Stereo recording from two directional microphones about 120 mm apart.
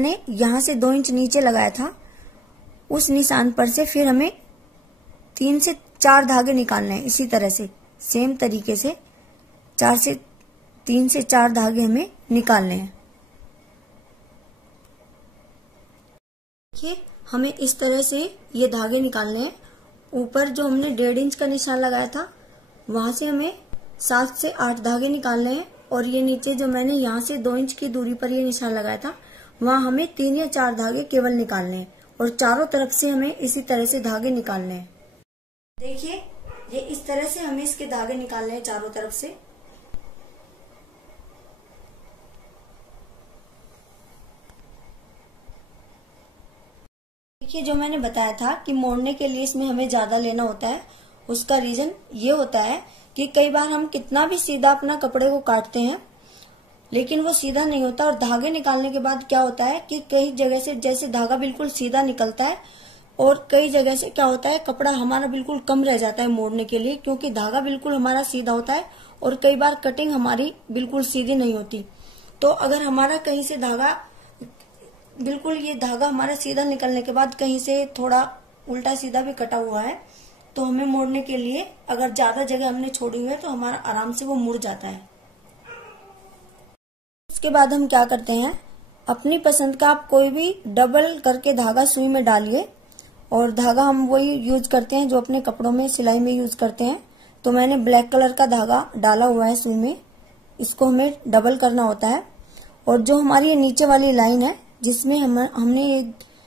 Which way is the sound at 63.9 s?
45° right (ahead or behind).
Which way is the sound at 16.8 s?
35° right (ahead or behind).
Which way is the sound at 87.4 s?
35° right (ahead or behind).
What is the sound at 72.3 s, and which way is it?
A woman's voice, 60° right (ahead or behind).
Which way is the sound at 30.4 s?
25° right (ahead or behind).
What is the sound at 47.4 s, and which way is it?
A woman's voice, 45° right (ahead or behind).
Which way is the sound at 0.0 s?
25° right (ahead or behind).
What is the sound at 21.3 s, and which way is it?
Speech, 30° right (ahead or behind).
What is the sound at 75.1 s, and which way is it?
A woman's voice, 90° right.